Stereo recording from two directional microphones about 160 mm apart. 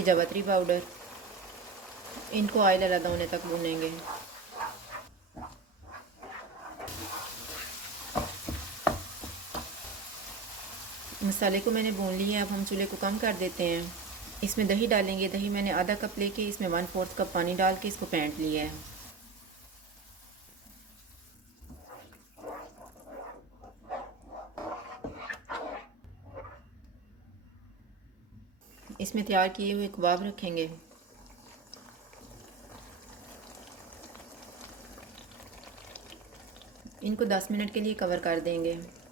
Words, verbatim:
जावित्री पाउडर, इनको ऑयल अलग होने तक भूनेंगे। मसाले को मैंने भून लिया। अब हम चूल्हे को कम कर देते हैं। इसमें दही डालेंगे। दही मैंने आधा कप लेके इसमें वन फोर्थ कप पानी डाल के इसको फेंट लिया है। इसमें तैयार किए हुए कबाब रखेंगे। इनको दस मिनट के लिए कवर कर देंगे।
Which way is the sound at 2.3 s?
60° right (ahead or behind).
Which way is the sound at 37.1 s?
60° right (ahead or behind).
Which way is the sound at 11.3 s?
60° right (ahead or behind).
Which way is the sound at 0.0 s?
55° right (ahead or behind).